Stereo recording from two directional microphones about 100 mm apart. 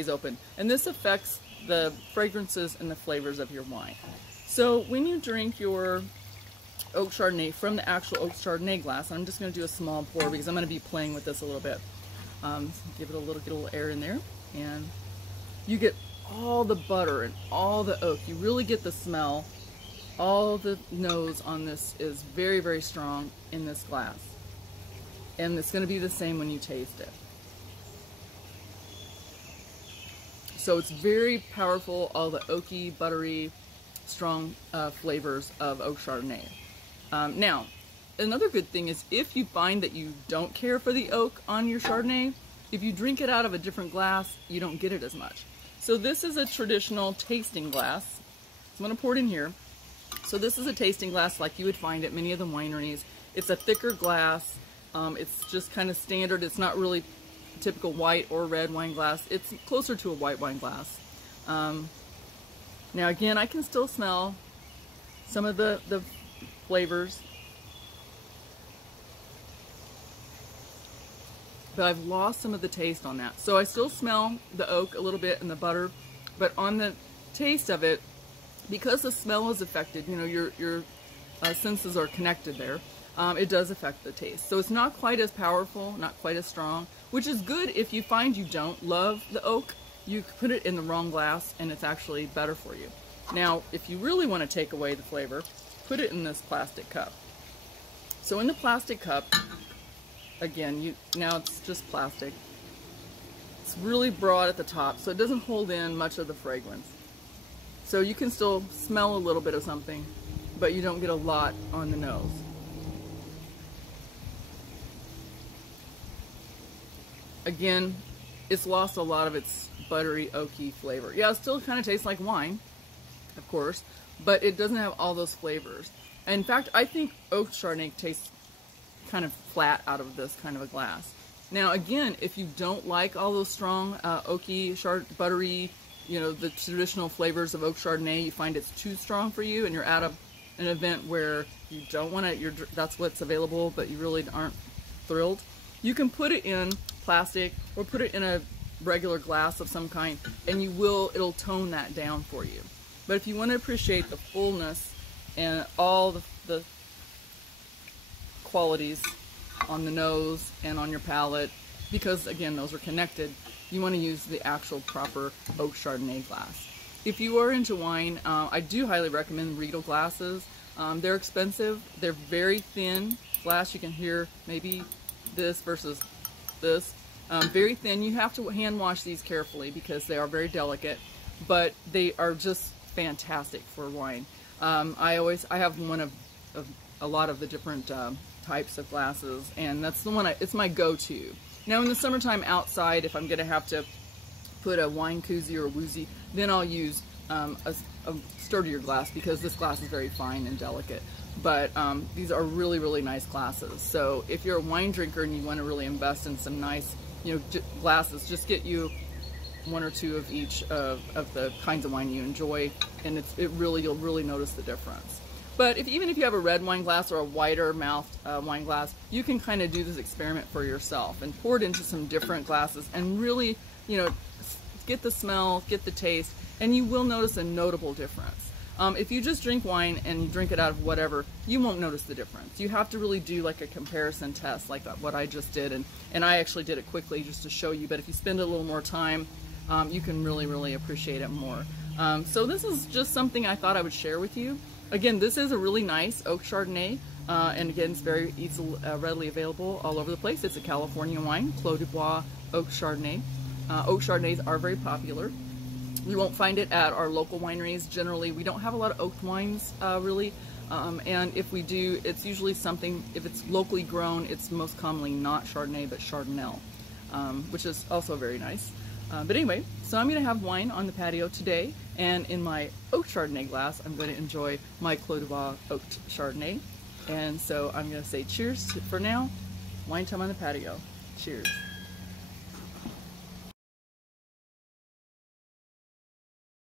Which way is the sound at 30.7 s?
20° left (ahead or behind).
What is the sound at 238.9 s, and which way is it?
Vehicle, 25° left (ahead or behind).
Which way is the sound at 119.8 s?
25° left (ahead or behind).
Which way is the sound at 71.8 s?
30° left (ahead or behind).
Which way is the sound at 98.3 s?
25° left (ahead or behind).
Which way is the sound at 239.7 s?
25° left (ahead or behind).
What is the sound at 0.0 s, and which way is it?
Speech, 25° left (ahead or behind).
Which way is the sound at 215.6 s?
20° left (ahead or behind).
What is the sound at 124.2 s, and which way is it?
Speech, 25° left (ahead or behind).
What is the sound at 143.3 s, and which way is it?
Speech, 25° left (ahead or behind).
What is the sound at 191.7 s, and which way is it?
Speech, 30° left (ahead or behind).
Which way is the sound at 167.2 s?
25° left (ahead or behind).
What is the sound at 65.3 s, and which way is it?
Speech, 25° left (ahead or behind).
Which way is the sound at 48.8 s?
25° left (ahead or behind).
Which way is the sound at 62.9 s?
25° left (ahead or behind).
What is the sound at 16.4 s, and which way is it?
Speech, 25° left (ahead or behind).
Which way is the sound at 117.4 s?
25° left (ahead or behind).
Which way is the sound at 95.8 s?
20° left (ahead or behind).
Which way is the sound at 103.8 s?
20° left (ahead or behind).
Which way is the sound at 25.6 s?
25° left (ahead or behind).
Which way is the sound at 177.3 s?
25° left (ahead or behind).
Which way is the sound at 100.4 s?
25° left (ahead or behind).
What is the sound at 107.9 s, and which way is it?
Speech, 30° left (ahead or behind).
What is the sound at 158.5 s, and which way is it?
Speech, 25° left (ahead or behind).